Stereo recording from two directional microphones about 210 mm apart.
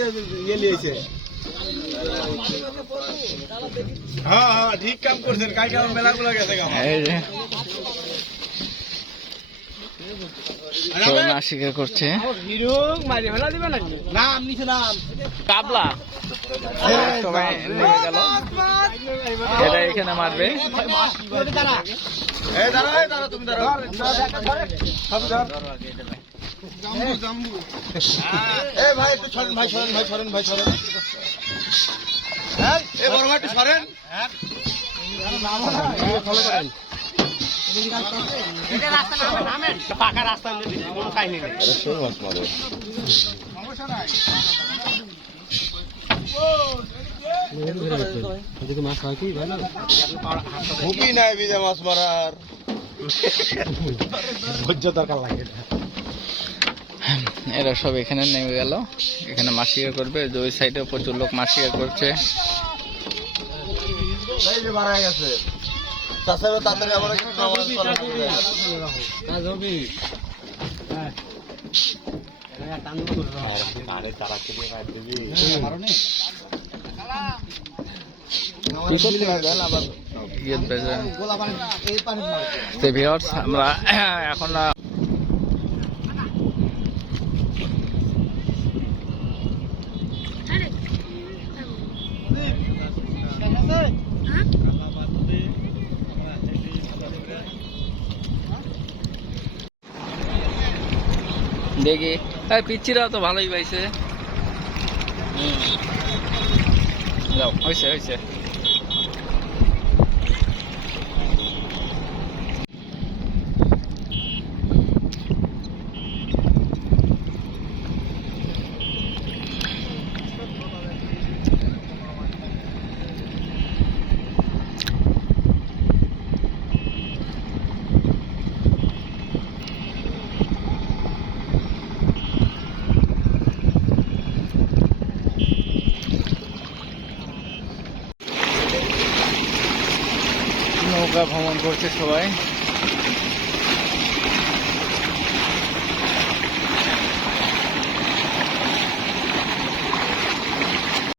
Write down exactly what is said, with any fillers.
ये लिएছে हाँ हाँ ठीक काम করছেন কালকে আমার মেলাগুলো গেছে গাম এই যে সোনা শিকার করছে হিরুক মারি ফেলা দিবে না নাম নিছে নাম কাবলা সবাই নিয়ে গেল এটা এখানে মারবে এই দাঁড়া এই দাঁড়া তুমি দাঁড়াও সব ধর জাম্বু জাম্বু এই ভাই একটু ছড়েন ভাই ছড়েন ভাই ছড়েন ভাই ছড়েন হ্যাঁ এই বড় ভাই একটু ছড়েন হ্যাঁ নাম ফলো করেন এটা রাস্তা নামে নামেন পাকা রাস্তা নেই কোনো কাহিনী নেই আরে শোন মাছ মারো সমস্যা নাই ও এদিকে মাছ হয় কি ভালো ভুকি নাই বিজে মাছ মারার ধৈর্য দরকার লাগে এরা সব এখানে নেমে গেল এখানে মাছ শিকার করবে যে ওই সাইডে প্রচুর লোক মাছ শিকার করছে এই যে মারা গেছে তাছাড়া তাড়াতাড়ি আমরা কি খাবার চলে কাজ হবে হ্যাঁ এরা টানবো করে আরে তারা কি মার দিবি মারনে আমরা এখন দেখি পিচ্ছিরাও তো ভালোই পাইছে যাও হয়েছে হয়েছে নৌকা ভ্রমণ করছে সবাই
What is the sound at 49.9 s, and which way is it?
Speech, 10° right (ahead or behind).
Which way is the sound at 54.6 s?
25° right (ahead or behind).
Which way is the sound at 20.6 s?
35° left (ahead or behind).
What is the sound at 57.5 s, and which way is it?
Speech, centre (ahead or behind).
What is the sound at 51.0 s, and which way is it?
Speech, 30° left (ahead or behind).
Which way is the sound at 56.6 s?
5° left (ahead or behind).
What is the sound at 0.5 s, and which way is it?
Speech, 25° left (ahead or behind).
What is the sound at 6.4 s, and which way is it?
Speech, 40° left (ahead or behind).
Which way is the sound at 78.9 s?
30° left (ahead or behind).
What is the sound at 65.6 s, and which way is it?
Speech, 20° left (ahead or behind).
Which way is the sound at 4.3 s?
50° left (ahead or behind).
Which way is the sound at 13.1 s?
15° right (ahead or behind).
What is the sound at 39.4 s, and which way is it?
Speech, centre (ahead or behind).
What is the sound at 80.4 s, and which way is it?
A man's voice, 10° left (ahead or behind).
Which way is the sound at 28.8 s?
20° left (ahead or behind).